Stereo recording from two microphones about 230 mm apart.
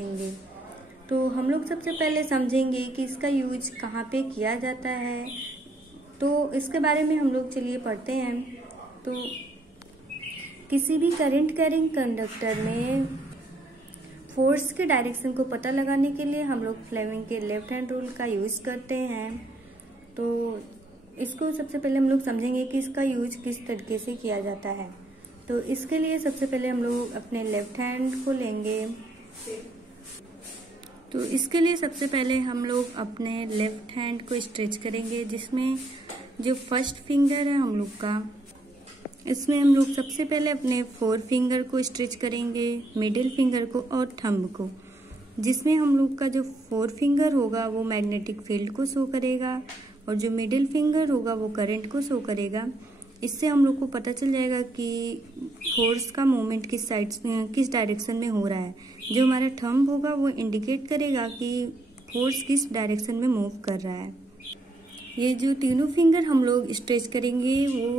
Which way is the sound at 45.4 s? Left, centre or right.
Centre.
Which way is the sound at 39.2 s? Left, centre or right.
Centre.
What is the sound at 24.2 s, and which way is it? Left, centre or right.
A woman's voice, right.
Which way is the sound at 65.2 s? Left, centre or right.
Centre.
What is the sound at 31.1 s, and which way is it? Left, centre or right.
Speech, centre.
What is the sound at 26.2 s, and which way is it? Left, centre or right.
A woman's voice, right.